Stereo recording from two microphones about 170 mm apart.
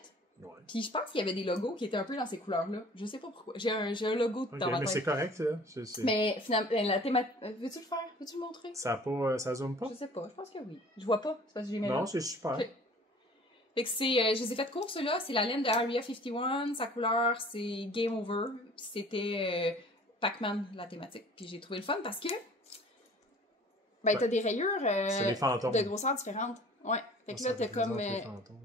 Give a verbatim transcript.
Ouais. Puis je pense qu'il y avait des logos qui étaient un peu dans ces couleurs-là. Je sais pas pourquoi. J'ai un, j'ai un logo okay, dans ma tête. Mais c'est correct, ça. C'est, c'est... Mais finalement, la thématique... Veux-tu le faire? Veux-tu le montrer? Ça a pas... Ça zoome pas? Je sais pas. Je pense que oui. Je vois pas. C'est parce que j'ai mis Non, là. C'est super. Okay. Fait que c'est... Euh, je les ai fait court, ceux-là. C'est la laine de Area cinquante et un. Sa couleur, c'est Game Over. Puis c'était euh, Pac-Man, la thématique. Puis j'ai trouvé le fun parce que... Ben, ouais. T'as des rayures euh, de grosseurs différentes. Ouais. Fait que là, t'as comme... Euh,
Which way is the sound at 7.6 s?
25° left (ahead or behind).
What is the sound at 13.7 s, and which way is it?
A woman's voice, 30° left (ahead or behind).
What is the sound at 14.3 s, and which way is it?
A woman's voice, 30° left (ahead or behind).